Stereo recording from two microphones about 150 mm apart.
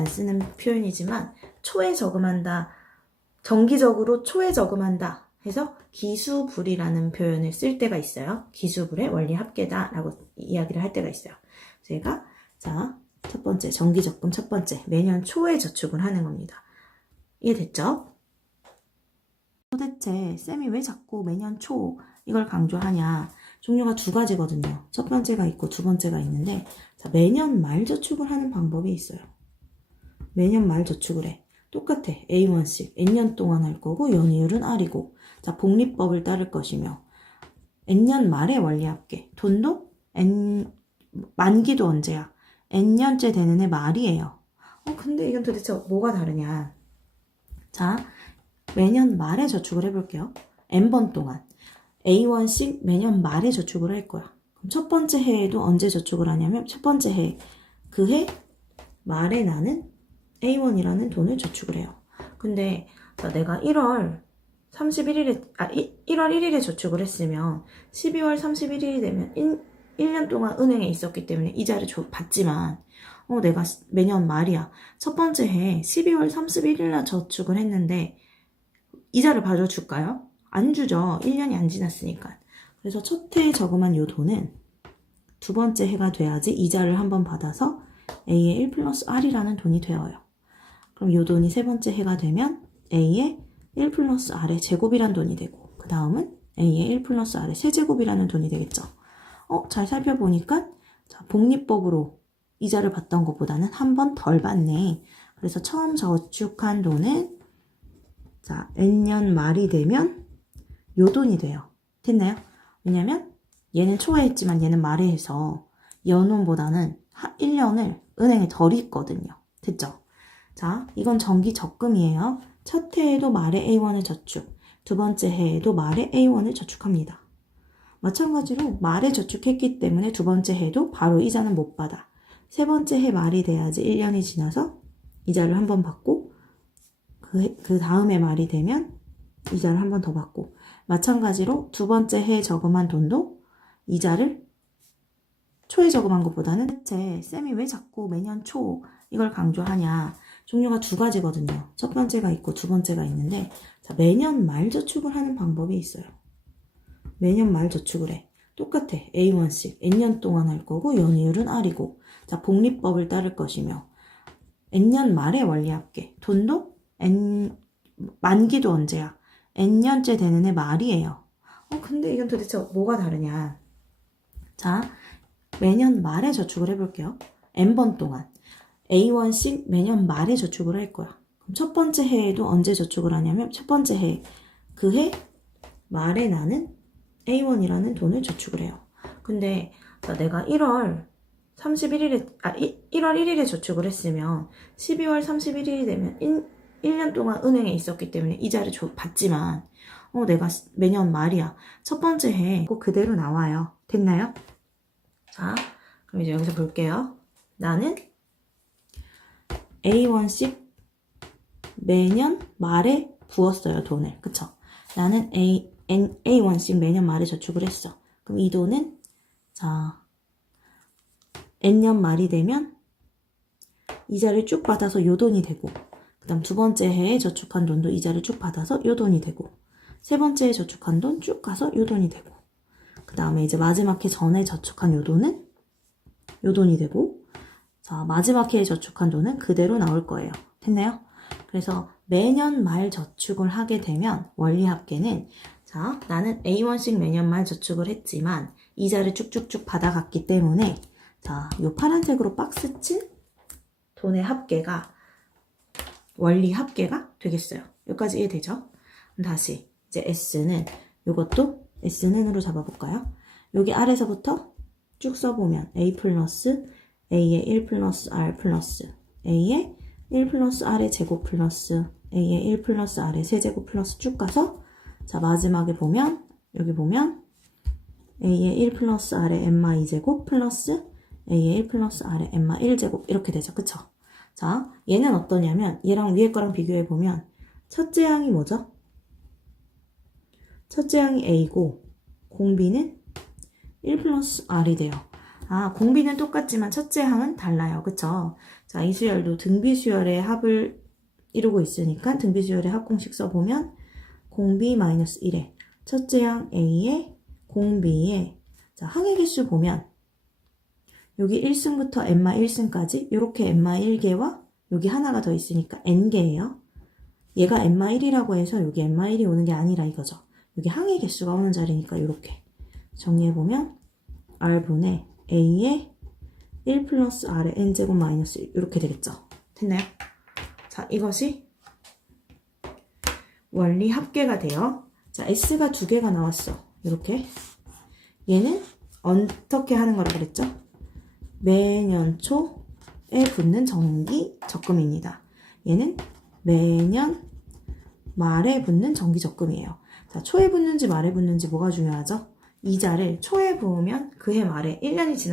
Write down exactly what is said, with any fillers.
쓰는 표현이지만 초에 저금한다, 정기적으로 초에 저금한다 해서 기수불이라는 표현을 쓸 때가 있어요. 기수불의 원리 합계다 라고 이야기를 할 때가 있어요. 제가 자, 첫 번째 정기적금 첫 번째 매년 초에 저축을 하는 겁니다. 이해됐죠? 도대체 쌤이 왜 자꾸 매년 초 이걸 강조하냐? 종류가 두 가지거든요. 첫 번째가 있고 두 번째가 있는데, 자, 매년 말 저축을 하는 방법이 있어요. 매년 말 저축을 해. 똑같아. 에이 원씩 N년 동안 할 거고 연이율은 R이고, 자, 복리법을 따를 것이며 N년 말의 원리합계. 돈도 N 만기도 언제야? N년째 되는 해 말이에요. 어 근데 이건 도대체 뭐가 다르냐? 자, 매년 말에 저축을 해볼게요. N번 동안 에이 원씩 매년 말에 저축을 할 거야. 그럼 첫 번째 해에도 언제 저축을 하냐면 첫 번째 해, 그 해 말에 나는 에이 원이라는 돈을 저축을 해요. 근데 자, 내가 일월 삼십일일에 아 일월 일일에 저축을 했으면 십이월 삼십일일이 되면 일, 일 년 동안 은행에 있었기 때문에 이자를 줘, 받지만 어 내가 매년 말이야. 첫 번째 해 십이월 삼십일일날 저축을 했는데 이자를 받아줄까요? 안 주죠. 일 년이 안 지났으니까. 그래서 첫 해에 저금한 요 돈은 두 번째 해가 돼야지 이자를 한번 받아서 A의 일 플러스 R이라는 돈이 되어요. 그럼 요 돈이 세 번째 해가 되면 A의 일 플러스 R의 제곱이란 돈이 되고, 그 다음은 A의 일 플러스 R의 세제곱이라는 돈이 되겠죠. 어, 잘 살펴보니까 자, 복리법으로 이자를 받던 것보다는 한 번 덜 받네. 그래서 처음 저축한 돈은 자, N년 말이 되면 요 돈이 돼요. 됐나요? 왜냐면 얘는 초에 했지만 얘는 말에 해서 연원보다는 일 년을 은행에 덜 있거든요. 됐죠? 자, 이건 정기 적금이에요. 첫 해에도 말에 에이 원을 저축, 두 번째 해에도 말에 에이 원을 저축합니다. 마찬가지로 말에 저축했기 때문에 두 번째 해도 바로 이자는 못 받아. 세 번째 해 말이 돼야지 일 년이 지나서 이자를 한 번 받고, 그, 그 다음에 말이 되면 이자를 한 번 더 받고, 마찬가지로 두 번째 해에 저금한 돈도 이자를 초에 저금한 것보다는, 대체 쌤이 왜 자꾸 매년 초 이걸 강조하냐? 종류가 두 가지거든요. 첫 번째가 있고 두 번째가 있는데, 자, 매년 말 저축을 하는 방법이 있어요. 매년 말 저축을 해. 똑같아. 에이 원씩 N년 동안 할 거고 연이율은 R이고, 자, 복리법을 따를 것이며 N년 말의 원리합계. 돈도 N 만기도 언제야? N년째 되는 해 말이에요. 어 근데 이건 도대체 뭐가 다르냐? 자, 매년 말에 저축을 해볼게요. N번 동안 에이 원씩 매년 말에 저축을 할 거야. 그럼 첫 번째 해에도 언제 저축을 하냐면 첫 번째 해, 그 해 말에 나는 에이 원이라는 돈을 저축을 해요. 근데 자, 내가 일월 삼십일일에 아 일월 일일에 저축을 했으면 십이월 삼십일일이 되면 일, 일 년 동안 은행에 있었기 때문에 이자를 줘, 받지만 어 내가 매년 말이야. 첫 번째 해 꼭 그대로 나와요. 됐나요? 자, 그럼 이제 여기서 볼게요. 나는 에이 원씩 매년 말에 부었어요, 돈을. 그쵸? 나는 A, N, 에이 원씩 매년 말에 저축을 했어. 그럼 이 돈은 자 N년 말이 되면 이자를 쭉 받아서 요 돈이 되고, 그 다음 두 번째 해에 저축한 돈도 이자를 쭉 받아서 요 돈이 되고, 세 번째에 저축한 돈 쭉 가서 요 돈이 되고, 그 다음에 이제 마지막 해 전에 저축한 요 돈은 요 돈이 되고, 자 마지막 해에 저축한 돈은 그대로 나올 거예요. 됐나요? 그래서 매년 말 저축을 하게 되면 원리합계는 자 나는 에이 원씩 매년 말 저축을 했지만 이자를 쭉쭉쭉 받아갔기 때문에 자 요 파란색으로 박스 친 돈의 합계가 원리 합계가 되겠어요. 여기까지 이해되죠? 다시 이제 S는 요것도 에스엔으로 잡아볼까요? 여기 아래서부터 쭉 써보면 A 플러스 A의 일 플러스 R 플러스 A의 일 플러스 R의 제곱 플러스 A의 일 플러스 R의 세제곱 플러스 쭉 가서 자 마지막에 보면 여기 보면 A의 일 플러스 R의 엠마 이 제곱 플러스 A의 일 플러스 R의 엠마 일 제곱 이렇게 되죠. 그쵸? 자 얘는 어떠냐면 얘랑 위에 거랑 비교해보면 첫째 항이 뭐죠? 첫째 항이 A고 공비는 일 플러스 R이 돼요. 아 공비는 똑같지만 첫째 항은 달라요. 그쵸? 자 이 수열도 등비수열의 합을 이루고 있으니까 등비수열의 합공식 써보면 공비 마이너스 일에 첫째 항 A의 공비에 자 항의 개수 보면 여기 일 승부터 엠마 일 승까지 이렇게 엠마 일 개와 여기 하나가 더 있으니까 n개예요. 얘가 엠마 일이라고 해서 여기 엠마 일이 오는 게 아니라 이거죠. 여기 항의 개수가 오는 자리니까 이렇게 정리해보면 R분의 A의 일 플러스 R의 n제곱 마이너스 일 이렇게 되겠죠. 됐나요? 자 이것이 원리 합계가 돼요. 자 S가 두 개가 나왔어. 이렇게 얘는 어떻게 하는 거라 그랬죠? 매년 초에 붙는 정기 적금입니다. 얘는 매년 말에 붙는 정기 적금이에요. 자 초에 붙는지 말에 붙는지 뭐가 중요하죠? 이자를 초에 부으면 그해 말에 일 년이 지나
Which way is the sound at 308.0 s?
35° left (ahead or behind).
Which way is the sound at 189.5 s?
5° left (ahead or behind).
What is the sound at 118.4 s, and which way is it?
Speech, 25° left (ahead or behind).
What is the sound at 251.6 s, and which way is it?
Speech, 30° left (ahead or behind).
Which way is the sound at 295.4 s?
20° left (ahead or behind).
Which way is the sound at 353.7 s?
10° left (ahead or behind).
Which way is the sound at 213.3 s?
40° left (ahead or behind).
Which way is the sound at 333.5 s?
10° left (ahead or behind).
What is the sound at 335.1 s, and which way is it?
Speech, 30° left (ahead or behind).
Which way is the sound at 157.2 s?
45° left (ahead or behind).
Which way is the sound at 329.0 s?
30° left (ahead or behind).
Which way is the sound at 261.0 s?
35° left (ahead or behind).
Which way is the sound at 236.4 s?
30° left (ahead or behind).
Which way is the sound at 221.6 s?
35° left (ahead or behind).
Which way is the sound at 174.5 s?
20° left (ahead or behind).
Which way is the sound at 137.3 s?
35° left (ahead or behind).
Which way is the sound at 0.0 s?
25° left (ahead or behind).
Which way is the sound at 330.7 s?
5° left (ahead or behind).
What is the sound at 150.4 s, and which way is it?
Speech, 35° left (ahead or behind).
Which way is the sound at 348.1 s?
30° left (ahead or behind).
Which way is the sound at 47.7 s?
20° left (ahead or behind).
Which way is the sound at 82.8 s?
35° left (ahead or behind).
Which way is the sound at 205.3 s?
Centre (ahead or behind).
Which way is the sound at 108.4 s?
30° left (ahead or behind).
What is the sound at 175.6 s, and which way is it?
A woman's voice, 20° left (ahead or behind).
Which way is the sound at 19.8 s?
25° left (ahead or behind).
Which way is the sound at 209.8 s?
40° left (ahead or behind).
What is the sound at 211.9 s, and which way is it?
Speech, 40° left (ahead or behind).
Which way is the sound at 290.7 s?
40° left (ahead or behind).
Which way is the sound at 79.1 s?
15° left (ahead or behind).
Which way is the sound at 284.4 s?
30° left (ahead or behind).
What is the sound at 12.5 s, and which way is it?
Speech, 35° left (ahead or behind).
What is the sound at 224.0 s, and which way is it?
Speech, 40° left (ahead or behind).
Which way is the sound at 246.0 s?
10° left (ahead or behind).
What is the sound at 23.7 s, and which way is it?
Speech, 35° left (ahead or behind).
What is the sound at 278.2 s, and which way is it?
Speech, 35° left (ahead or behind).